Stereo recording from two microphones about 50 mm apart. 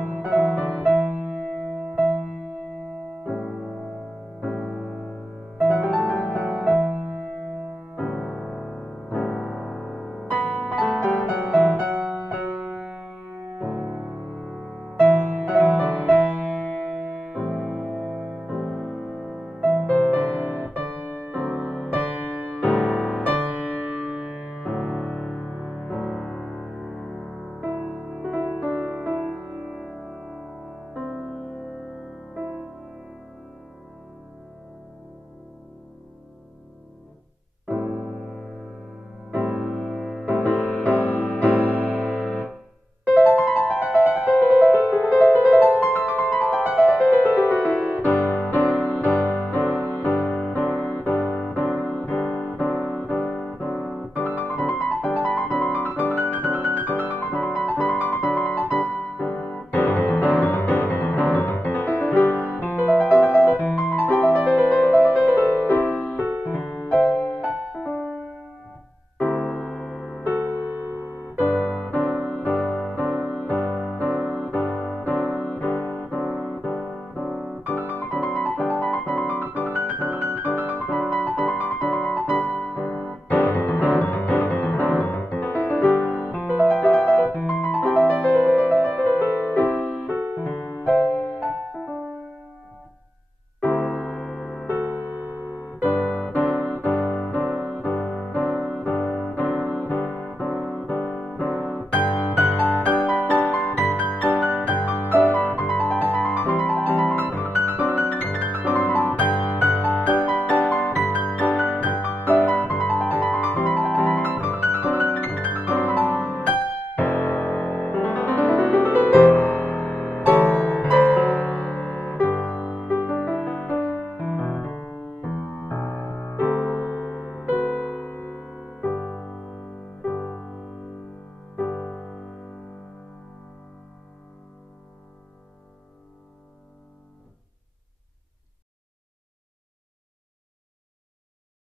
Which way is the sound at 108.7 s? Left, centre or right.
Left.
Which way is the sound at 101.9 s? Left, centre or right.
Left.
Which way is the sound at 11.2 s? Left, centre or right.
Right.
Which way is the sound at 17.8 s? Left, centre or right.
Centre.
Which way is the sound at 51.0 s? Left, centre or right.
Left.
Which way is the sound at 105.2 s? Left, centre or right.
Left.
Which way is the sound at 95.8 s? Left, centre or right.
Left.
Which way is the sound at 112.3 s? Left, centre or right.
Left.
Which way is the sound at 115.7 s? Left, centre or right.
Left.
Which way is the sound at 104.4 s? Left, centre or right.
Right.